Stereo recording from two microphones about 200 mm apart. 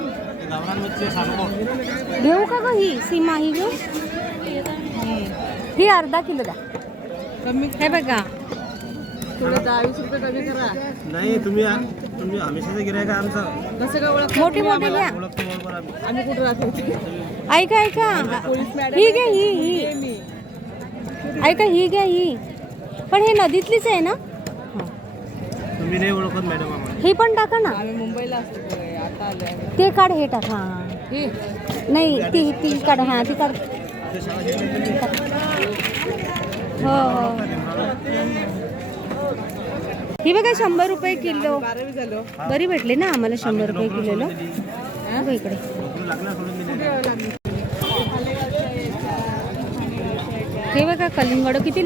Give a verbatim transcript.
घेऊ का ग? ही सीमा ही घेऊ. ही अर्धा किलो द्या. कमी हे बघा थोडं दहावीस रुपये कमी करा. नाही तुम्ही तुम्ही हमेशाचं गिऱ्हाईक आहे आमचं. कसं का ओळख? मोठी मोठी घ्या. आम्ही कुठं राहतो? ऐका ऐका ही घ्या. ही ही ऐका ही घ्या. ही पण हे नदीतलीच आहे ना? तुम्ही नाही ओळखत मॅडम आम्हाला. ही पण टाका ना. आम्ही मुंबईला असतो आता आलोय. ते काढ हे टाका. ही नाही ती ती काढ. हां ती काढ. हो हो ही बघा शंभर रुपये किलो. बरी भेटली ना आम्हाला शंभर रुपये किलोला. इकडे हे बघा कलिंगड किती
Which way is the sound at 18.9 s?
10° left (ahead or behind).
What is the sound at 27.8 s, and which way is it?
Speech, 50° left (ahead or behind).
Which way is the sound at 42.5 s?
Centre (ahead or behind).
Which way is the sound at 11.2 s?
25° left (ahead or behind).